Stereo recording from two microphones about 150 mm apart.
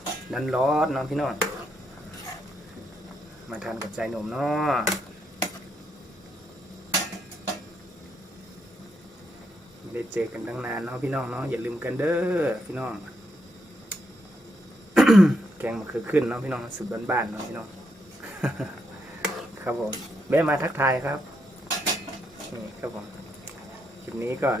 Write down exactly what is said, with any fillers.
นั้นร้อนเนาะพี่น้องมาทานกับใจหนุ่มเนาะไม่ได้เจอกันตั้งนานเนาะพี่น้องเนาะอย่าลืมกันเด้อพี่น้อง แกงมะเขือขึ้นเนาะพี่น้องสุดบ้านๆเนาะพี่น้อง ครับผมแวะมาทักทายครับนี่ครับผมคลิปนี้ก็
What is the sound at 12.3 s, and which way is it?
Speech, 10° right (ahead or behind).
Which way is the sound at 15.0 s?
Centre (ahead or behind).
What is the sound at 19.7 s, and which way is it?
Speech, 15° right (ahead or behind).